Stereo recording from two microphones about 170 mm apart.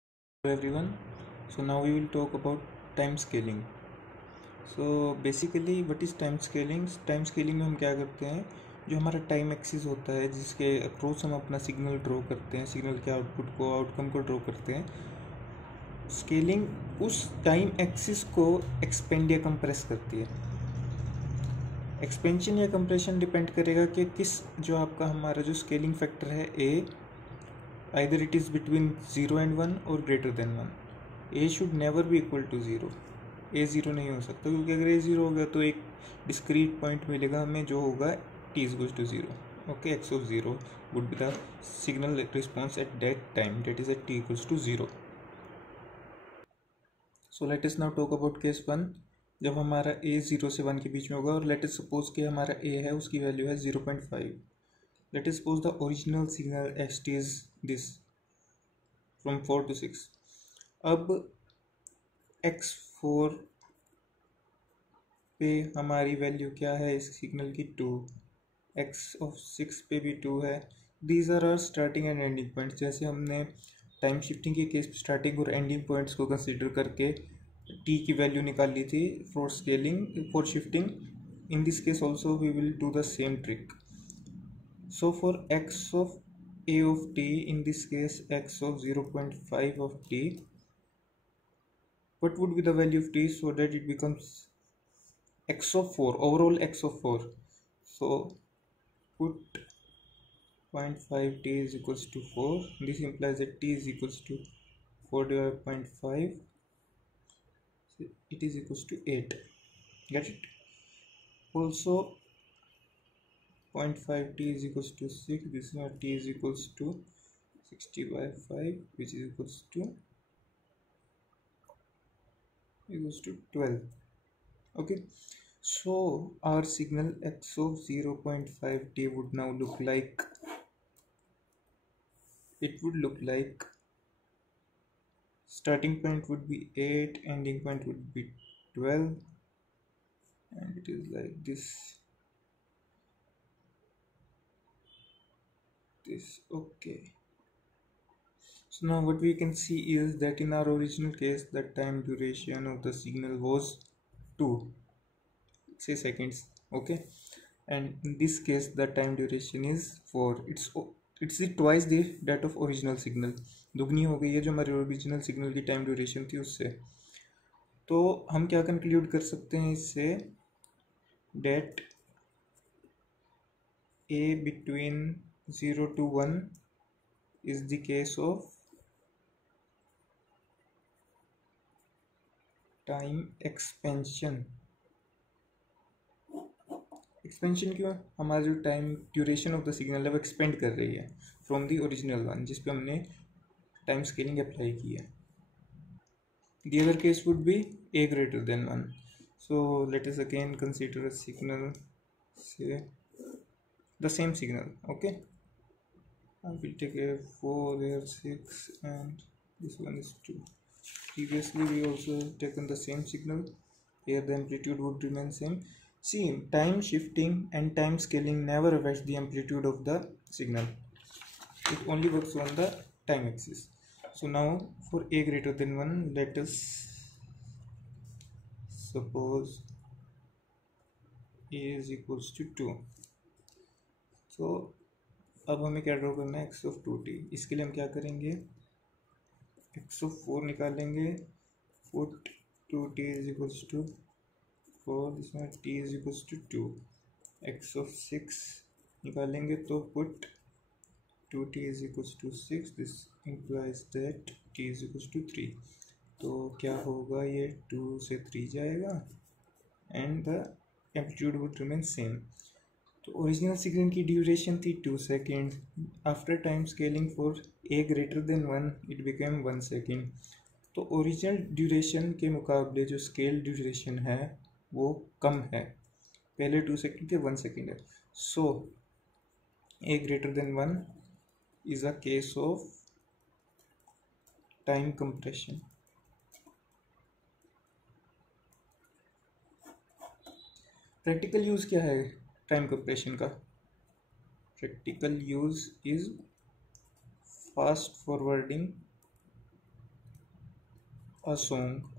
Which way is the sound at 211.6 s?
30° left (ahead or behind).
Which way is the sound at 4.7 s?
45° left (ahead or behind).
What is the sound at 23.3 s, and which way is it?
Speech, 35° left (ahead or behind).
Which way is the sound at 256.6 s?
40° left (ahead or behind).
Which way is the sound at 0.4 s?
35° left (ahead or behind).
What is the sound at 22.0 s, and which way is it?
Speech, 35° left (ahead or behind).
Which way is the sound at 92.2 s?
35° left (ahead or behind).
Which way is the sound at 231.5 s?
40° left (ahead or behind).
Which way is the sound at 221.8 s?
35° left (ahead or behind).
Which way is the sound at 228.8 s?
45° left (ahead or behind).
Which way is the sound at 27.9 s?
40° left (ahead or behind).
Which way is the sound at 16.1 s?
40° left (ahead or behind).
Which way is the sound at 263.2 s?
35° left (ahead or behind).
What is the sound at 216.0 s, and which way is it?
Speech, 20° left (ahead or behind).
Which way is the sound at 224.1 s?
45° left (ahead or behind).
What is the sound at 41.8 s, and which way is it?
Speech, 40° left (ahead or behind).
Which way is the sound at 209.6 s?
45° left (ahead or behind).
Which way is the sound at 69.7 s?
35° left (ahead or behind).